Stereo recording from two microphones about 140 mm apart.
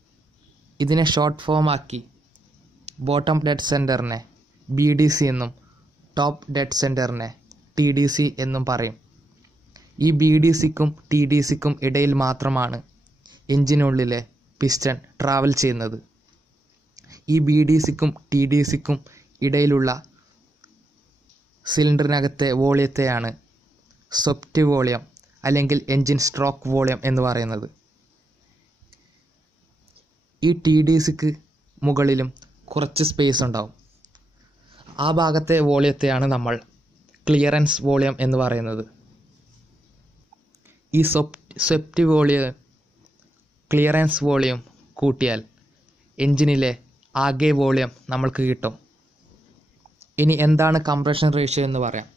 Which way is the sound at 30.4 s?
30° right (ahead or behind).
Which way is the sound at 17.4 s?
25° right (ahead or behind).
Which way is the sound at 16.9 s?
25° right (ahead or behind).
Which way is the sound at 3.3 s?
30° right (ahead or behind).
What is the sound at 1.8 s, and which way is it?
Speech, 55° right (ahead or behind).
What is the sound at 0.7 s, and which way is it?
Speech, 30° right (ahead or behind).